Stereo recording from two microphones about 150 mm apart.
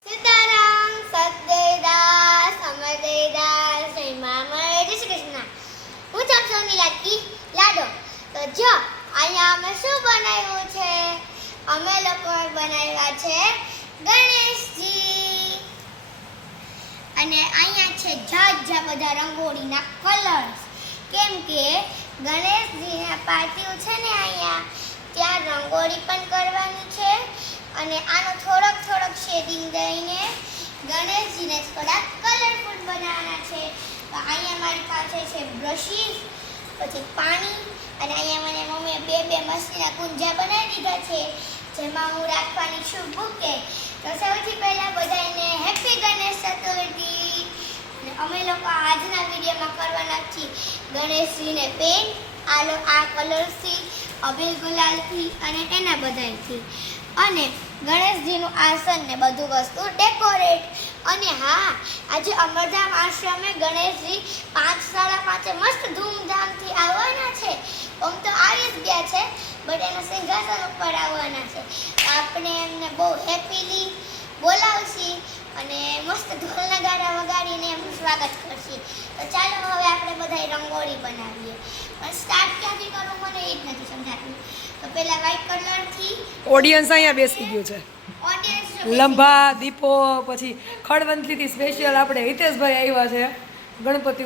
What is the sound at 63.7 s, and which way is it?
A child's voice, 30° right (ahead or behind).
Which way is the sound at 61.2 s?
30° right (ahead or behind).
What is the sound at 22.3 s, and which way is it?
A child's voice, 15° right (ahead or behind).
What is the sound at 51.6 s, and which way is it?
A child's voice, 5° right (ahead or behind).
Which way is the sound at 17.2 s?
90° right.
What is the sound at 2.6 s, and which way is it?
Child singing, 5° right (ahead or behind).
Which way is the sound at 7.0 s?
5° left (ahead or behind).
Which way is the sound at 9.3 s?
5° right (ahead or behind).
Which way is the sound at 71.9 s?
10° right (ahead or behind).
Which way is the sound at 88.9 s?
5° left (ahead or behind).